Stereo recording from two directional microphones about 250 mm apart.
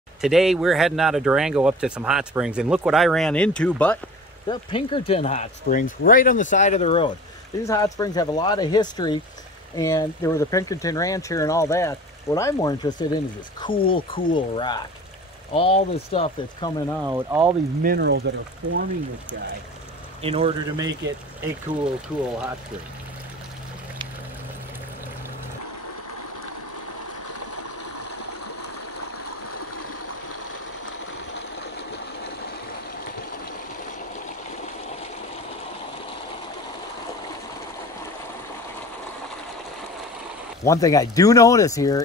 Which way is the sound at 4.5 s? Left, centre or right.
Centre.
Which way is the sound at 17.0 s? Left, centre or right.
Centre.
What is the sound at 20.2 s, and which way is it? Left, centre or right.
Speech, right.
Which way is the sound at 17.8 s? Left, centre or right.
Right.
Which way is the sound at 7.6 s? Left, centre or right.
Centre.